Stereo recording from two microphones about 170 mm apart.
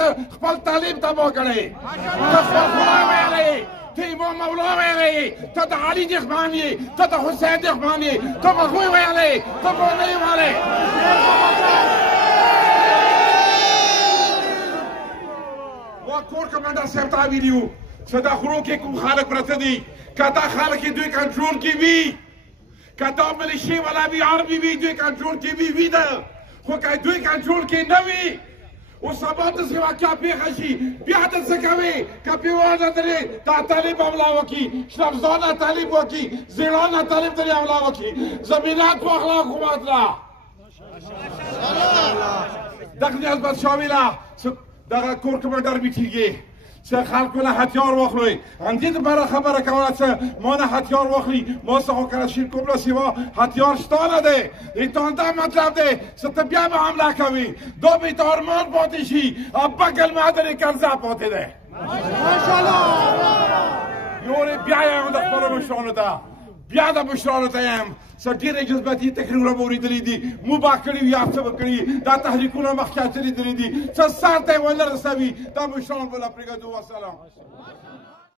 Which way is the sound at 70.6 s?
10° right (ahead or behind).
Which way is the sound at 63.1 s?
60° left (ahead or behind).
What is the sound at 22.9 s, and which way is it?
A man's voice, 5° right (ahead or behind).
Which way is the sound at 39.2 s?
35° right (ahead or behind).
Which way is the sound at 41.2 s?
60° left (ahead or behind).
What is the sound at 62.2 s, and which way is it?
Speech, 25° right (ahead or behind).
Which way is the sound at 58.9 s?
Centre (ahead or behind).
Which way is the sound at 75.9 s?
15° right (ahead or behind).